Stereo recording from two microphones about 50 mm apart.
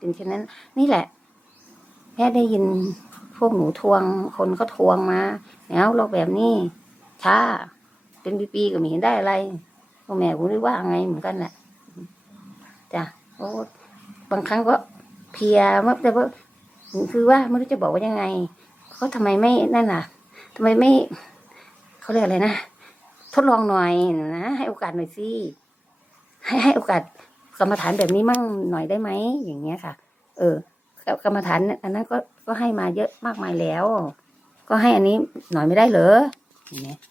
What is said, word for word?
ฉะนั้นนี่แหละแม่ได้ยินพวกหนูทวงคนเขาทวงมาแล้วเราแบบนี้ช้าเป็นปีๆก็ไม่เห็นได้อะไรพ่อแม่ผมเรียกว่าไงเหมือนกันแหละจ้ะโอ้บางครั้งก็เพียว่าแต่ว่าคือว่าไม่รู้จะบอกว่ายังไงเขาทำไมไม่นั่นน่ะทำไมไม่เขาเรียกอะไรนะทดลองหน่อยนะให้โอกาสหน่อยสิให้ให้โอกาสกรรมฐานแบบนี้มั่งหน่อยได้ไหมอย่างเงี้ยค่ะเออกรรมฐานอันนั้นก็ก็ให้มาเยอะมากมายแล้วก็ให้อันนี้หน่อยไม่ได้เหรออย่างเงี้ย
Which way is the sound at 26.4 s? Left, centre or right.
Centre.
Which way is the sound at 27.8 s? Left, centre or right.
Left.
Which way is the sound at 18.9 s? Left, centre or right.
Left.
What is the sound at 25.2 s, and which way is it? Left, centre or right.
A woman's voice, left.